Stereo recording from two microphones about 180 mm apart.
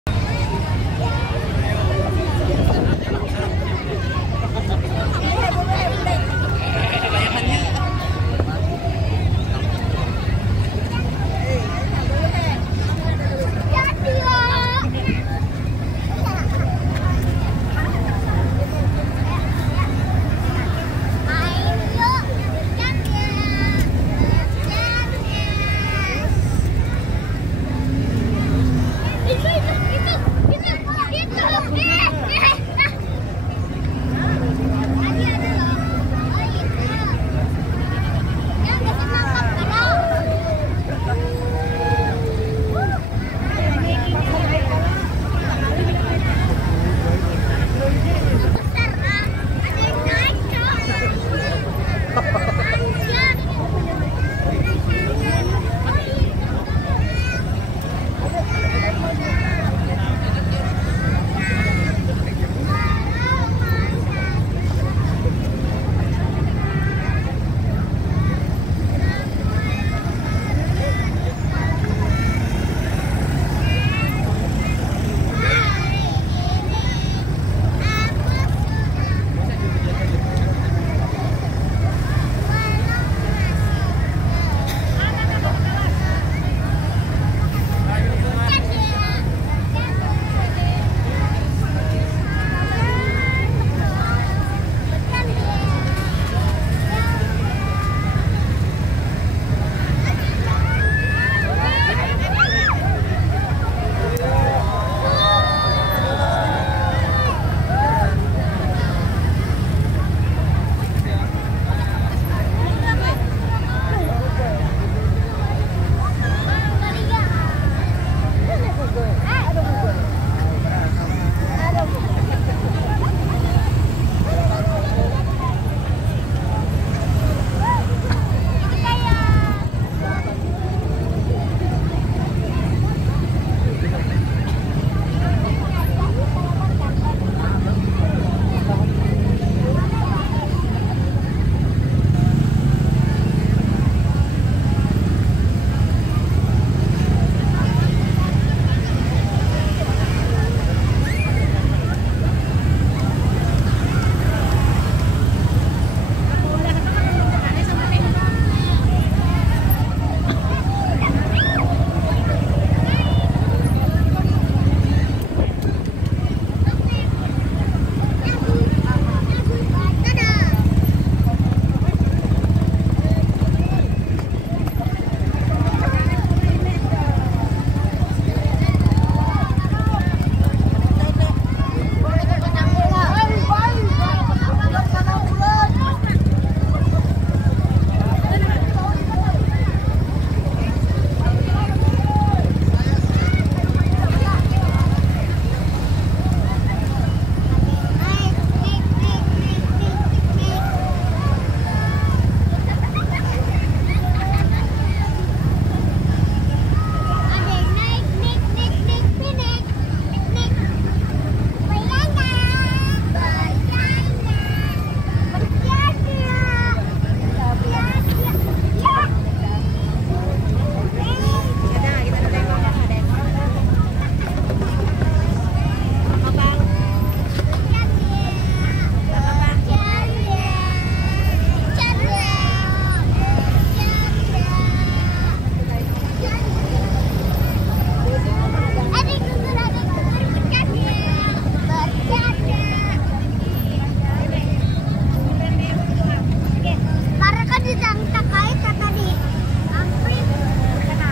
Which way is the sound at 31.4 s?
45° left (ahead or behind).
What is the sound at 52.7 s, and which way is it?
Vehicle, 70° left (ahead or behind).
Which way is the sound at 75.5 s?
75° left (ahead or behind).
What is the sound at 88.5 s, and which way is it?
Vehicle, 60° left (ahead or behind).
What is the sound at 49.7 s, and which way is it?
Vehicle, 60° left (ahead or behind).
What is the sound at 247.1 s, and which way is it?
Vehicle, 5° left (ahead or behind).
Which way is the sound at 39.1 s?
10° left (ahead or behind).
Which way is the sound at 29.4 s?
45° left (ahead or behind).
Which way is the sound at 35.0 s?
40° left (ahead or behind).